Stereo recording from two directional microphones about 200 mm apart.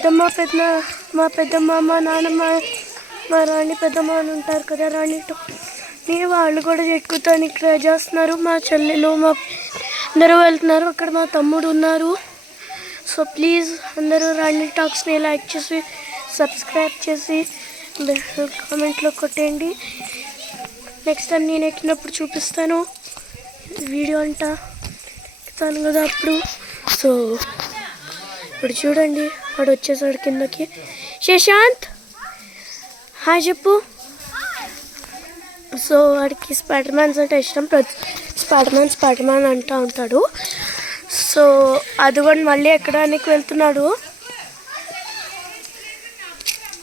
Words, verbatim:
పెద్దమ్మ పెద్ద మా పెద్దమ్మ మా నాన్నమ్మ మా రాణి పెద్దమ్మ అని ఉంటారు కదా, రాణితో వాళ్ళు కూడా ఎక్కుతానికి ట్రై చేస్తున్నారు. మా చెల్లెలు మా అందరూ వెళ్తున్నారు. అక్కడ మా తమ్ముడు ఉన్నారు. సో ప్లీజ్ అందరూ రాణి టాక్స్ని లైక్ చేసి సబ్స్క్రైబ్ చేసి కామెంట్లో కొట్టేయండి. నెక్స్ట్ టైం నేను ఎక్కినప్పుడు చూపిస్తాను వీడియో అంట ఎక్కుతాను కదా అప్పుడు. సో ఇప్పుడు చూడండి వాడు వచ్చేసాడు కిందకి. శశాంత్ హాయ్ చెప్పు. సో వాడికి స్పైడర్ మ్యాన్స్ అంటే ఇష్టం. ప్రతి స్పైడర్ మ్యాన్ స్పైడర్ మ్యాన్ అంటూ ఉంటాడు. సో అది కూడా మళ్ళీ ఎక్కడానికి వెళ్తున్నాడు.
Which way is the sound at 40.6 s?
5° right (ahead or behind).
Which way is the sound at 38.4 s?
30° right (ahead or behind).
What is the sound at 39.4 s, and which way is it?
Speech, centre (ahead or behind).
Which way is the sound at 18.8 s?
10° right (ahead or behind).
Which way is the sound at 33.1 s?
5° left (ahead or behind).